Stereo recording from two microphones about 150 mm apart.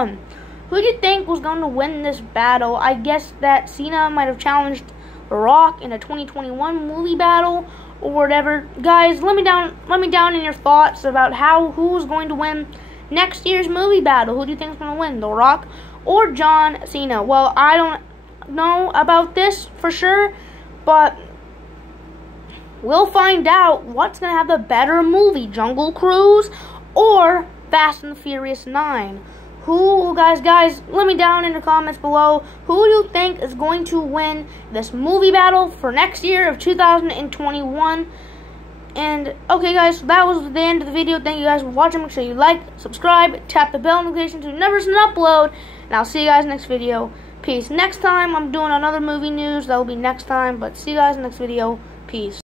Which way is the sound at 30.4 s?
10° right (ahead or behind).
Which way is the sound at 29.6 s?
20° right (ahead or behind).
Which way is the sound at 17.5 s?
10° right (ahead or behind).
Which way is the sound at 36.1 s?
10° right (ahead or behind).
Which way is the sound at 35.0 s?
10° right (ahead or behind).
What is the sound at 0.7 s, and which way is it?
A woman's voice, 10° right (ahead or behind).